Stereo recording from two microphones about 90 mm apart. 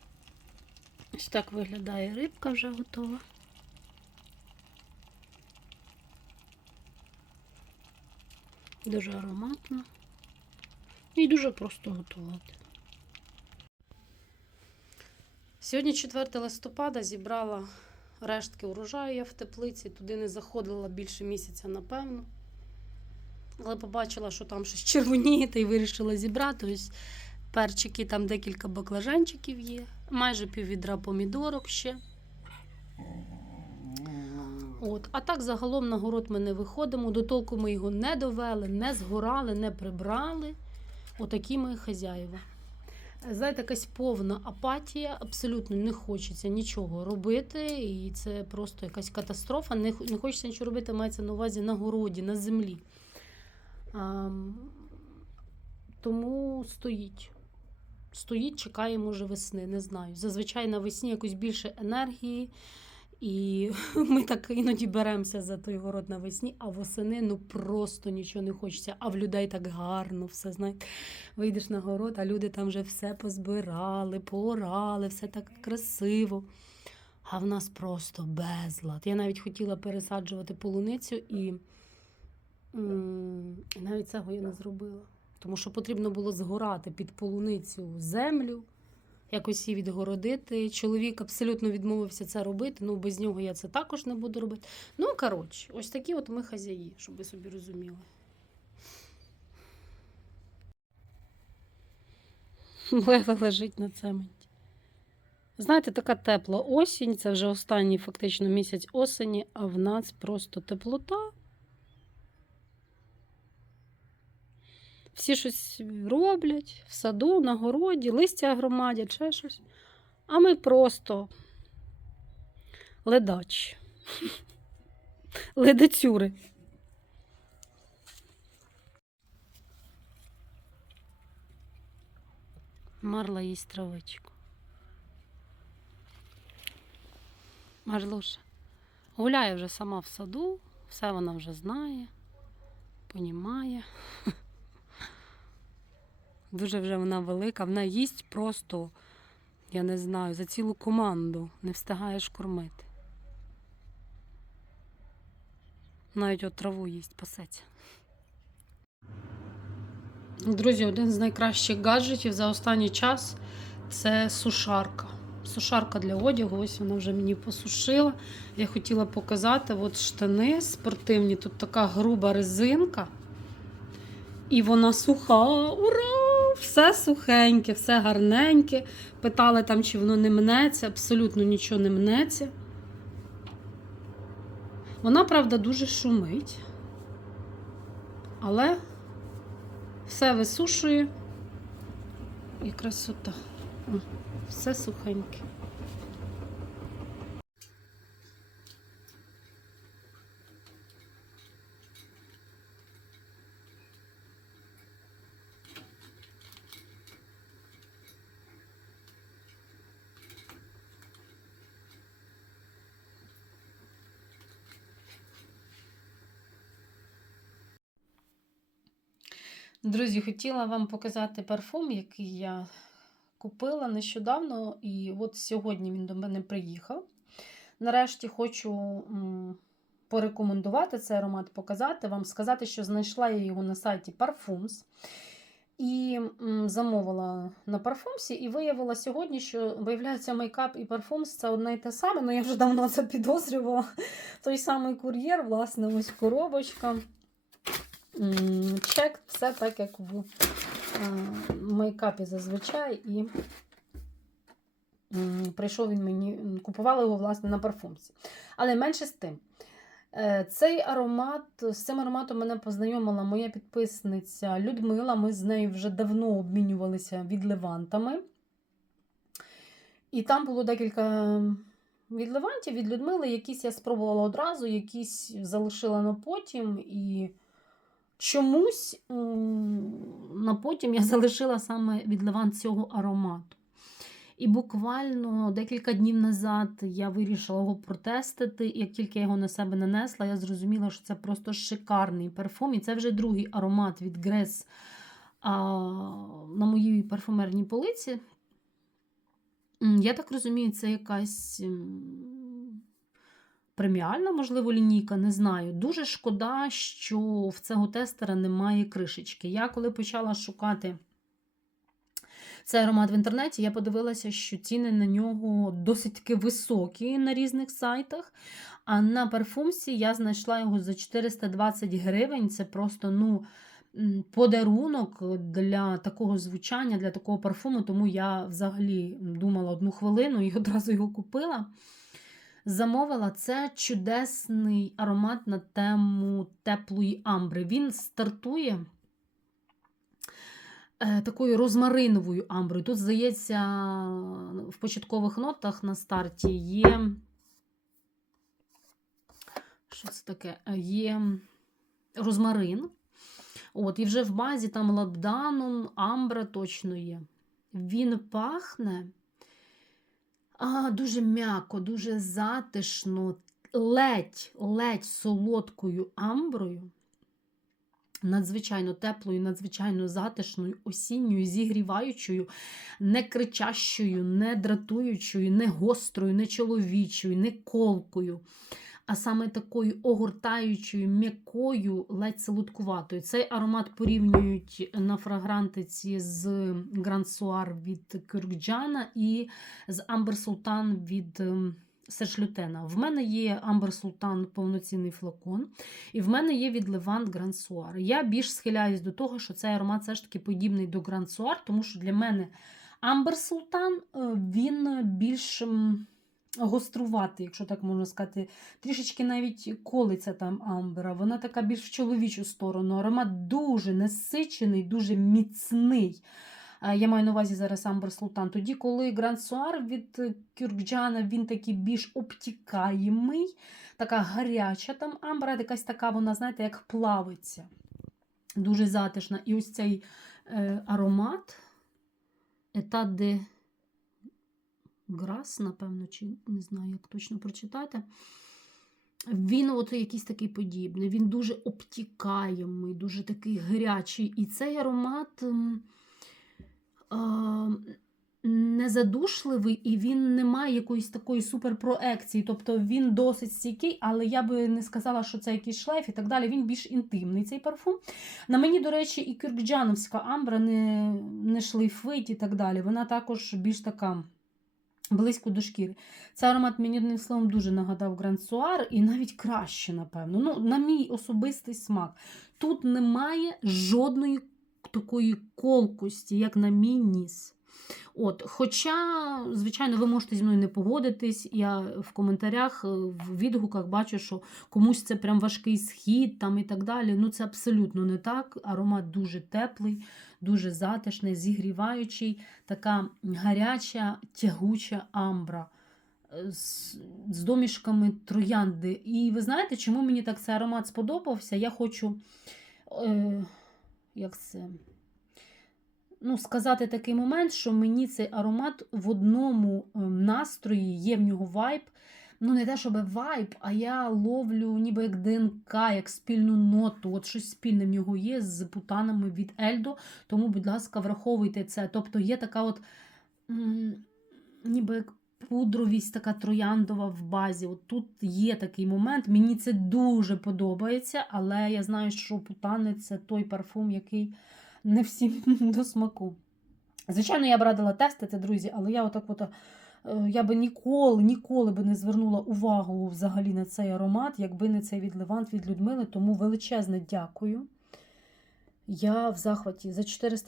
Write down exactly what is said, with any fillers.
Ось так виглядає рибка, вже готова. Дуже ароматно і дуже просто готувати. Сьогодні четверте листопада, зібрала рештки урожаю я в теплиці, туди не заходила більше місяця, напевно. Але побачила, що там щось червоніє, та й вирішила зібрати. Ось перчики, там декілька баклажанчиків є, майже піввідра помідорок ще. От. А так загалом на город ми не виходимо, до толку ми його не довели, не згорали, не прибрали. Отакі ми хазяїва. Знаєте, якась повна апатія, абсолютно не хочеться нічого робити, і це просто якась катастрофа, не, не хочеться нічого робити, мається на увазі на городі, на землі. А, тому стоїть. Стоїть, чекає, може, весни, не знаю. Зазвичай навесні якось більше енергії, і ми так іноді беремося за той город навесні, а восени ну просто нічого не хочеться. А в людей так гарно все, знаєте. Вийдеш на город, а люди там вже все позбирали, поорали, все так красиво. А в нас просто безлад. Я навіть хотіла пересаджувати полуницю, і м- навіть цього я не зробила. Тому що потрібно було згорати під полуницю землю, якось її відгородити. Чоловік абсолютно відмовився це робити, ну без нього я це також не буду робити. Ну, коротше, ось такі от ми хазяї, щоб ви собі розуміли. Лева лежить на цементі. Знаєте, така тепла осінь, це вже останній фактично місяць осені, а в нас просто теплота. Всі щось роблять в саду, на городі, листя громадять, ще щось. А ми просто ледач. Ледацюри. Марла їсть травичку. Марлуша гуляє вже сама в саду, все вона вже знає, понімає. Дуже вже вона велика, вона їсть просто, я не знаю, за цілу команду, не встигаєш кормити. Навіть от траву їсть, пасеться. Друзі, один з найкращих гаджетів за останній час – це сушарка. Сушарка для одягу, ось вона вже мені посушила. Я хотіла показати, от штани спортивні, тут така груба резинка. І вона суха, ура! Все сухеньке, все гарненьке. Питали там, чи воно не мнеться. Абсолютно нічого не мнеться. Вона, правда, дуже шумить. Але все висушує. І красота. О, все сухеньке. Друзі, хотіла вам показати парфум, який я купила нещодавно, і от сьогодні він до мене приїхав. Нарешті хочу порекомендувати цей аромат, показати вам, сказати, що знайшла я його на сайті Parfums. І замовила на Parfums, і виявила сьогодні, що, виявляється, мейкап і Parfums – це одне й те саме, але я вже давно це підозрювала. Той самий кур'єр, власне, ось коробочка. Чек, все так, як в мейкапі зазвичай, і прийшов він мені, купувала його, власне, на Парфумсі. Але менше з тим, цей аромат, з цим ароматом мене познайомила моя підписниця Людмила, ми з нею вже давно обмінювалися відливантами. І там було декілька відливантів від Людмили, якісь я спробувала одразу, якісь залишила на потім, і чомусь на потім я залишила саме відливант цього аромату. І буквально декілька днів назад я вирішила його протестити. І як тільки я його на себе нанесла, я зрозуміла, що це просто шикарний парфум. І це вже другий аромат від Grace на моїй парфумерній полиці. Я так розумію, це якась преміальна, можливо, лінійка, не знаю. Дуже шкода, що в цього тестера немає кришечки. Я коли почала шукати цей аромат в інтернеті, я подивилася, що ціни на нього досить таки високі на різних сайтах. А на парфумсі я знайшла його за чотириста двадцять гривень. Це просто, ну, подарунок для такого звучання, для такого парфуму. Тому я взагалі думала одну хвилину і одразу його купила. Замовила. Це чудесний аромат на тему теплої амбри. Він стартує такою розмариновою амброю. Тут, здається, в початкових нотах на старті є, що це таке, є розмарин. От, і вже в базі там лабданум, амбра точно є. Він пахне а, дуже м'яко, дуже затишно, ледь, ледь солодкою амброю. Надзвичайно теплою, надзвичайно затишною, осінньою, зігріваючою, не кричащою, не дратуючою, не гострою, не чоловічою, не колкою, а саме такою огортаючою, м'якою, ледь солодкуватою. Цей аромат порівнюють на фрагрантиці з Grand Soir від Кюркджана і з Amber Sultan від Serge Lutens. В мене є Amber Sultan повноцінний флакон, і в мене є від Levant Grand Soir. Я більш схиляюсь до того, що цей аромат все ж таки подібний до Grand Soir, тому що для мене Amber Sultan, він більш гоструватий, якщо так можна сказати. Трішечки навіть колиться там амбра. Вона така більш в чоловічу сторону. Аромат дуже насичений, дуже міцний. Я маю на увазі зараз Amber Sultan. Тоді, коли Grand Soir від Кюркджана, він такий більш обтікаємий, така гаряча там амбра, якась така вона, знаєте, як плавиться. Дуже затишна. І ось цей е, аромат État de Grâce, напевно, чи не знаю, як точно прочитати. Він от якийсь такий подібний. Він дуже обтікаємий, дуже такий гарячий. І цей аромат незадушливий, і він не має якоїсь такої суперпроекції, тобто він досить стійкий, але я би не сказала, що це якийсь шлейф і так далі, він більш інтимний, цей парфум. На мені, до речі, і кюркджановська амбра не, не шлейфить і так далі, вона також більш така близько до шкіри. Цей аромат мені, одним словом, дуже нагадав Grand Soir, і навіть краще, напевно. Ну, на мій особистий смак. Тут немає жодної такої колкості, як на мій ніс. От, хоча, звичайно, ви можете зі мною не погодитись, я в коментарях, в відгуках бачу, що комусь це прям важкий схід там і так далі. Ну, це абсолютно не так. Аромат дуже теплий, дуже затишний, зігріваючий, така гаряча, тягуча амбра з, з домішками троянди. І ви знаєте, чому мені так цей аромат сподобався? Я хочу, е, як це... Ну, сказати такий момент, що мені цей аромат в одному настрої, є в нього вайб, ну не те, щоб вайб, а я ловлю ніби як ДНК, як спільну ноту, от щось спільне в нього є з путанами від Ельдо, тому, будь ласка, враховуйте це. Тобто є така от, м- ніби як пудровість, така трояндова в базі. От тут є такий момент, мені це дуже подобається, але я знаю, що путани – це той парфум, який не всім до смаку. Звичайно, я б радила тестити, друзі, але я отак от, я би ніколи, ніколи би не звернула увагу взагалі на цей аромат, якби не цей від Levant, від Людмили, тому величезне дякую. Я в захваті. За чотириста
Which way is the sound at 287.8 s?
5° left (ahead or behind).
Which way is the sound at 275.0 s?
5° right (ahead or behind).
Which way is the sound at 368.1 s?
5° left (ahead or behind).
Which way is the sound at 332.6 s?
5° left (ahead or behind).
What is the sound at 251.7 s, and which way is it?
Speech, 40° left (ahead or behind).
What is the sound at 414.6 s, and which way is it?
Speech, 40° left (ahead or behind).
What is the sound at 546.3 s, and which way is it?
A woman's voice, centre (ahead or behind).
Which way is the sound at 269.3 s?
5° right (ahead or behind).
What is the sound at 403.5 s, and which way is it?
Speech, 45° left (ahead or behind).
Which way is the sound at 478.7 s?
5° left (ahead or behind).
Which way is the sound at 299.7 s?
5° left (ahead or behind).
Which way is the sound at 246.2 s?
50° left (ahead or behind).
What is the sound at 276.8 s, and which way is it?
Speech, 35° left (ahead or behind).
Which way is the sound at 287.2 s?
20° left (ahead or behind).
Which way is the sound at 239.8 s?
40° left (ahead or behind).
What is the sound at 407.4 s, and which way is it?
Speech, centre (ahead or behind).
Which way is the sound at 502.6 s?
Centre (ahead or behind).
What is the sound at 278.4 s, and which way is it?
Speech, 35° left (ahead or behind).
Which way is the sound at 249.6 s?
15° left (ahead or behind).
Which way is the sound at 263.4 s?
Centre (ahead or behind).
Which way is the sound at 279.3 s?
Centre (ahead or behind).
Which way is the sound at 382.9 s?
10° left (ahead or behind).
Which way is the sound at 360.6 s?
5° left (ahead or behind).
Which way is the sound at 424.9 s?
20° left (ahead or behind).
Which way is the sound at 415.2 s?
5° left (ahead or behind).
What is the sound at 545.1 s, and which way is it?
A woman's voice, 5° left (ahead or behind).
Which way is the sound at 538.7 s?
5° left (ahead or behind).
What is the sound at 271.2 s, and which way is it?
Speech, 5° right (ahead or behind).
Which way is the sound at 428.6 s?
35° left (ahead or behind).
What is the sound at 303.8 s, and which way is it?
Speech, centre (ahead or behind).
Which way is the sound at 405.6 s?
40° left (ahead or behind).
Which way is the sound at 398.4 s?
5° left (ahead or behind).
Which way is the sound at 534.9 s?
Centre (ahead or behind).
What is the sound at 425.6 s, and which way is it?
Speech, centre (ahead or behind).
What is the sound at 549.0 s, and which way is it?
Speech, 5° left (ahead or behind).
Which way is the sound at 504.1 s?
5° left (ahead or behind).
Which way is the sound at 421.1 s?
35° left (ahead or behind).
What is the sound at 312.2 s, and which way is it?
Speech, centre (ahead or behind).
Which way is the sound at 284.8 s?
15° left (ahead or behind).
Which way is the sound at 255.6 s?
Centre (ahead or behind).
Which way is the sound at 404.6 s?
5° left (ahead or behind).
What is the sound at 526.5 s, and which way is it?
Speech, 5° left (ahead or behind).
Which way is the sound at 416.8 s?
Centre (ahead or behind).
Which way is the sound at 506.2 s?
5° left (ahead or behind).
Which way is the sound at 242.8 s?
5° right (ahead or behind).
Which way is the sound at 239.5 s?
15° left (ahead or behind).